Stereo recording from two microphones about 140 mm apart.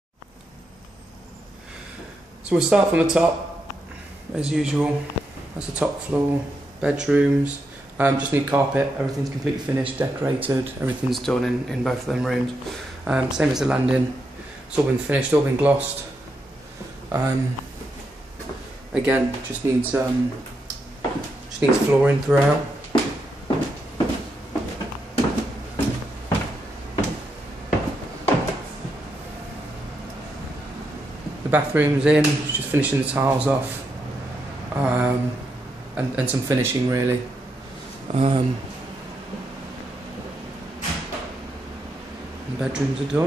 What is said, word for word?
So we'll start from the top, as usual. That's the top floor, bedrooms. Um, just need carpet, everything's completely finished, decorated, everything's done in, in both of them rooms. Um, same as the landing, it's all been finished, all been glossed. Um, again, just needs um, just needs flooring throughout. The bathroom's in, just finishing the tiles off, um, and, and some finishing really. Um, the bedrooms are done.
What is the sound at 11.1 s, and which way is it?
Speech, centre (ahead or behind).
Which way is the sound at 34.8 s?
10° right (ahead or behind).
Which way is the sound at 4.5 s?
5° right (ahead or behind).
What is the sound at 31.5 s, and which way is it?
Speech, 15° right (ahead or behind).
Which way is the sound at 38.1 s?
40° right (ahead or behind).